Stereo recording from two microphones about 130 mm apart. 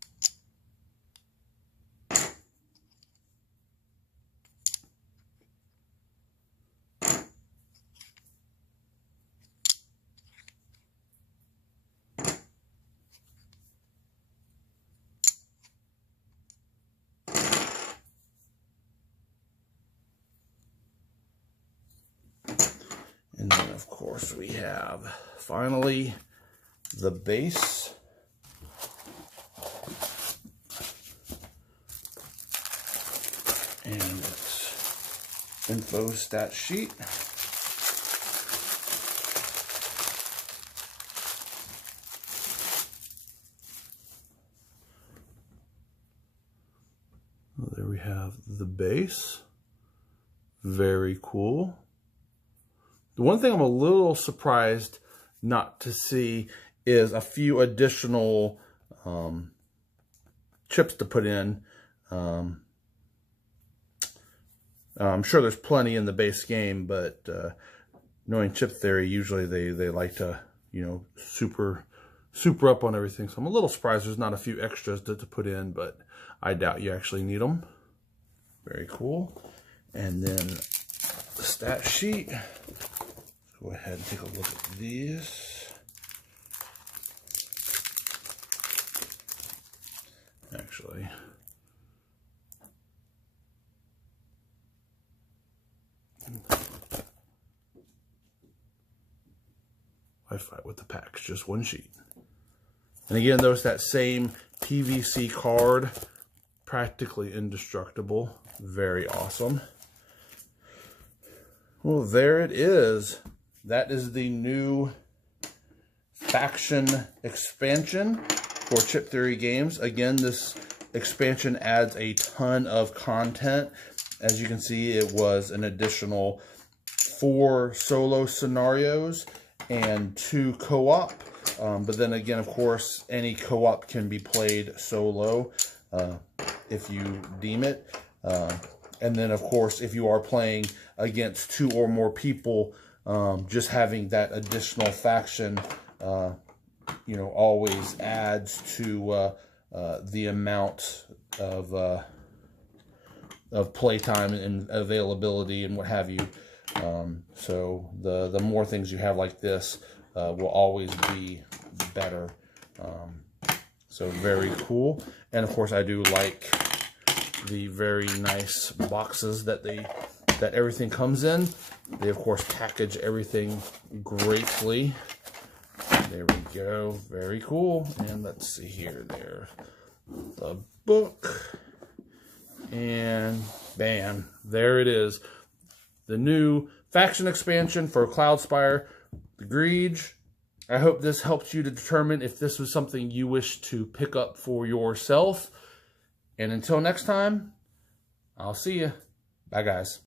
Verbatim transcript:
And then, of course, we have, finally, the base. And it's info stat sheet. Well, there we have the base. Very cool. The one thing I'm a little surprised not to see is a few additional um, chips to put in. Um, I'm sure there's plenty in the base game, but uh, knowing chip theory, usually they, they like to, you know, super, super up on everything. So I'm a little surprised there's not a few extras to, to put in, but I doubt you actually need them. Very cool. And then the stat sheet. Go ahead and take a look at these. Actually, I fight with the packs, just one sheet. And again, there's that same P V C card, practically indestructible. Very awesome. Well, there it is. That is the new faction expansion for Chip Theory Games. Again, this expansion adds a ton of content. As you can see, it was an additional four solo scenarios and two co-op. Um, but then again, of course, any co-op can be played solo uh, if you deem it. Uh, and then, of course, if you are playing against two or more people, Um, just having that additional faction, uh, you know, always adds to uh, uh, the amount of uh, of playtime and availability and what have you. Um, so the the more things you have like this uh, will always be better. Um, so very cool. And of course, I do like the very nice boxes that they that everything comes in. They, of course, package everything greatly. There we go. Very cool. And let's see here. There. The book. And bam. There it is. The new faction expansion for Cloudspire, the Greege. I hope this helped you to determine if this was something you wish to pick up for yourself. And until next time, I'll see you. Bye, guys.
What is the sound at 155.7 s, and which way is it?
Speech, 35° left (ahead or behind).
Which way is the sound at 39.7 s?
Centre (ahead or behind).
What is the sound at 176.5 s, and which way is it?
Speech, 30° left (ahead or behind).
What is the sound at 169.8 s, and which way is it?
Speech, centre (ahead or behind).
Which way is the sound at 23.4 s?
25° left (ahead or behind).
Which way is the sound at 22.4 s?
20° left (ahead or behind).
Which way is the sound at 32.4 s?
Centre (ahead or behind).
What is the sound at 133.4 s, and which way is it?
Speech, 10° left (ahead or behind).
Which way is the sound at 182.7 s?
25° left (ahead or behind).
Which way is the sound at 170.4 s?
25° left (ahead or behind).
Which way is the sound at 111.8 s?
15° left (ahead or behind).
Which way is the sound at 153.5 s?
40° left (ahead or behind).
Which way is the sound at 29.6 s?
Centre (ahead or behind).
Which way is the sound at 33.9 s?
15° left (ahead or behind).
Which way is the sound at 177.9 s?
35° left (ahead or behind).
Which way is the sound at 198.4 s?
15° left (ahead or behind).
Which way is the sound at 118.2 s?
Centre (ahead or behind).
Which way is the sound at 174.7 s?
30° left (ahead or behind).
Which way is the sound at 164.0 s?
25° left (ahead or behind).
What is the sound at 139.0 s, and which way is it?
Speech, 25° left (ahead or behind).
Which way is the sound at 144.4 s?
30° left (ahead or behind).